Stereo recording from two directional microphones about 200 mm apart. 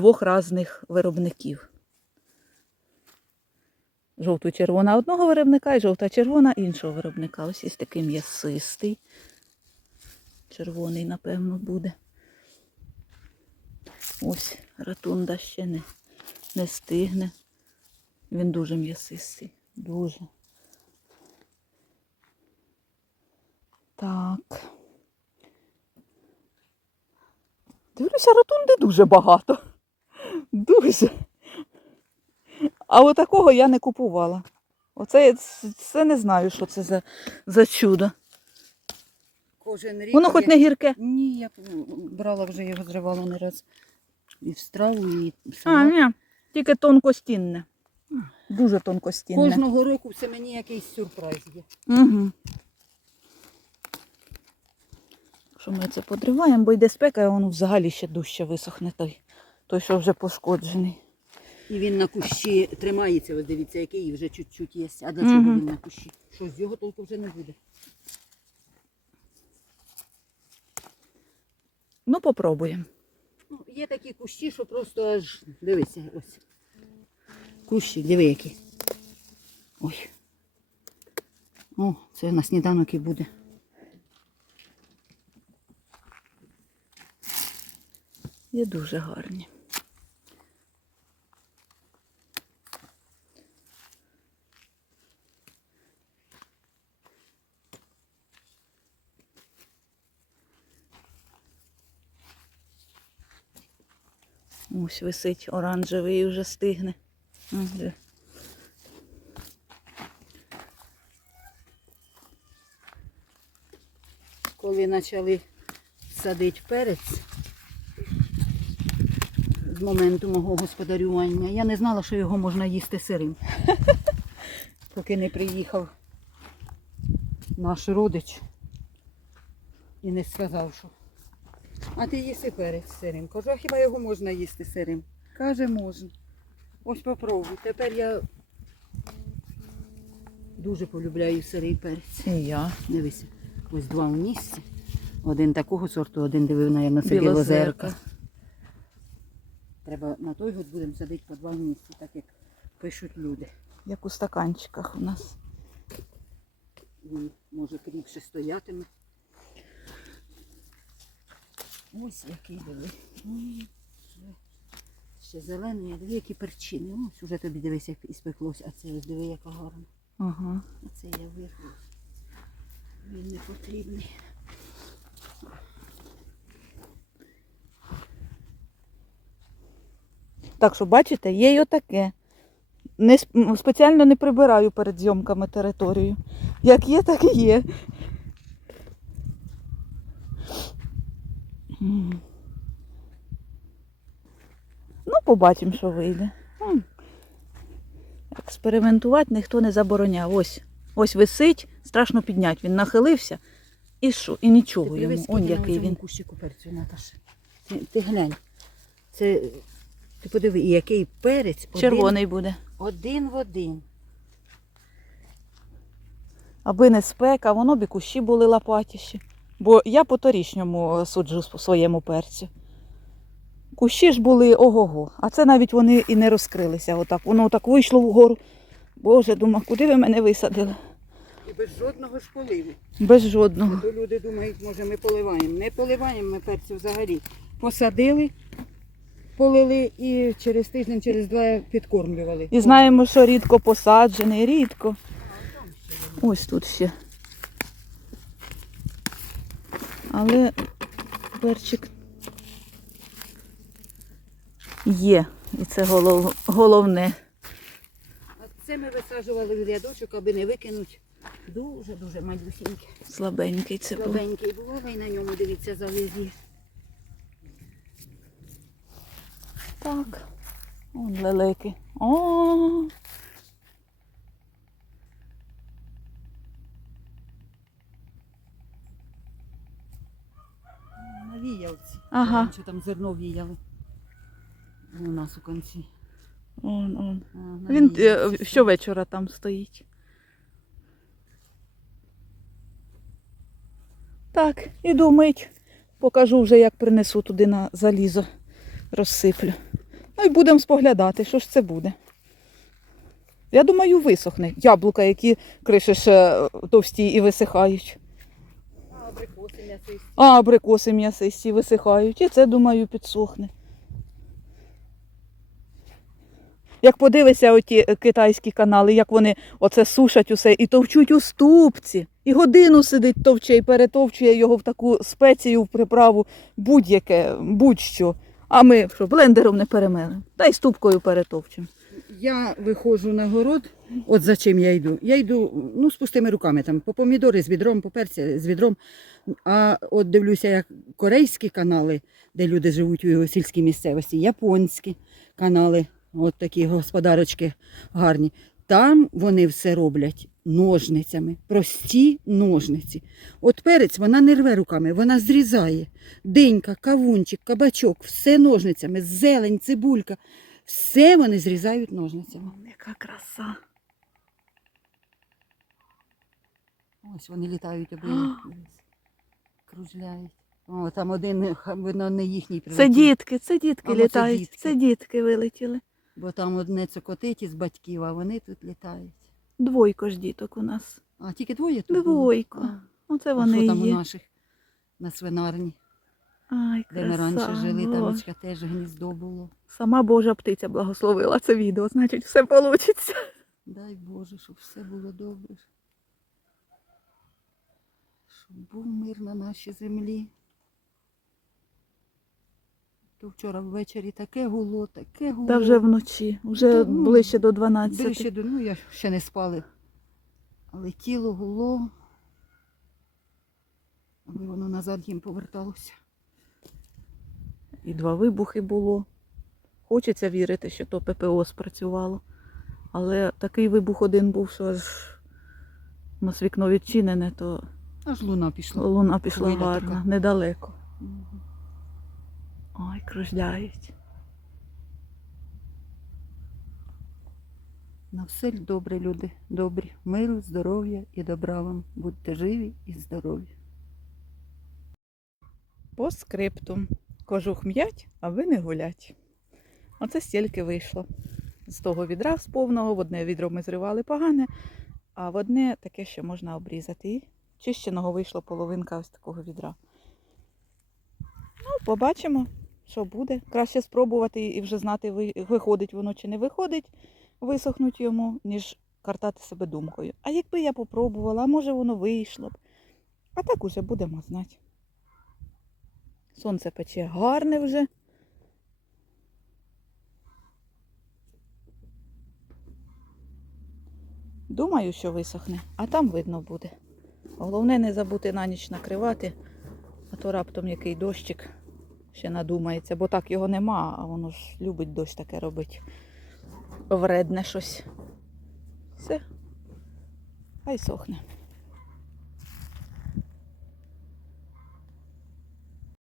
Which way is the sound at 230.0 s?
5° left (ahead or behind).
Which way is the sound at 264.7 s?
60° left (ahead or behind).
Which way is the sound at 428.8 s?
15° left (ahead or behind).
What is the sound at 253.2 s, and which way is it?
Tearing, 5° right (ahead or behind).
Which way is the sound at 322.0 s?
10° left (ahead or behind).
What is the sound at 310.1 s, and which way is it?
Speech, 20° left (ahead or behind).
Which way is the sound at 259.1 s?
50° left (ahead or behind).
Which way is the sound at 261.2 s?
10° left (ahead or behind).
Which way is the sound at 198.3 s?
5° left (ahead or behind).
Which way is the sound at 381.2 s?
25° left (ahead or behind).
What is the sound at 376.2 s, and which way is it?
Speech, 25° left (ahead or behind).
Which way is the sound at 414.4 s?
35° left (ahead or behind).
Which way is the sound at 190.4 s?
20° left (ahead or behind).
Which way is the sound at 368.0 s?
Centre (ahead or behind).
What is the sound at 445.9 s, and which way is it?
Speech, centre (ahead or behind).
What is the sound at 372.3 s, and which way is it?
Speech, 20° left (ahead or behind).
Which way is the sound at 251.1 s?
25° left (ahead or behind).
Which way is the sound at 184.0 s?
10° left (ahead or behind).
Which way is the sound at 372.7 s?
5° left (ahead or behind).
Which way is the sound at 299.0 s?
30° left (ahead or behind).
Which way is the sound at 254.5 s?
5° right (ahead or behind).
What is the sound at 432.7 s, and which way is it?
Speech, 10° left (ahead or behind).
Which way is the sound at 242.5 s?
5° left (ahead or behind).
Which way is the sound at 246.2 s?
10° left (ahead or behind).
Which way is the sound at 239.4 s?
45° left (ahead or behind).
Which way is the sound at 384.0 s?
30° left (ahead or behind).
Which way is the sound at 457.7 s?
Centre (ahead or behind).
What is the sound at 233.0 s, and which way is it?
Speech, centre (ahead or behind).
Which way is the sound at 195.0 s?
10° left (ahead or behind).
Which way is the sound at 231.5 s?
65° left (ahead or behind).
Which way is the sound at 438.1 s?
30° left (ahead or behind).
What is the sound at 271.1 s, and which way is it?
Speech, 10° left (ahead or behind).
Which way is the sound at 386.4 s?
5° left (ahead or behind).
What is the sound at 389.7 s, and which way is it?
Speech, 10° left (ahead or behind).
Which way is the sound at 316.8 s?
15° left (ahead or behind).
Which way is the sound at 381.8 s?
5° left (ahead or behind).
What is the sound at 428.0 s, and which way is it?
Speech, 35° left (ahead or behind).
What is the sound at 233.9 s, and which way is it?
Speech, 55° left (ahead or behind).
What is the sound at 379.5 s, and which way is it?
Speech, 5° left (ahead or behind).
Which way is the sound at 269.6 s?
5° left (ahead or behind).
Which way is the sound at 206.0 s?
65° right (ahead or behind).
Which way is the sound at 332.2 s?
45° right (ahead or behind).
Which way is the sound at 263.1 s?
Centre (ahead or behind).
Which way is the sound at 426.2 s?
10° left (ahead or behind).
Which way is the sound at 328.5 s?
5° left (ahead or behind).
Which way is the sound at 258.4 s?
50° left (ahead or behind).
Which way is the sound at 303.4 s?
25° left (ahead or behind).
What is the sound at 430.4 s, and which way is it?
Speech, 10° right (ahead or behind).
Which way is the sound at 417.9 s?
5° left (ahead or behind).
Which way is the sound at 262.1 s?
45° left (ahead or behind).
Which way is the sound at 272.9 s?
20° left (ahead or behind).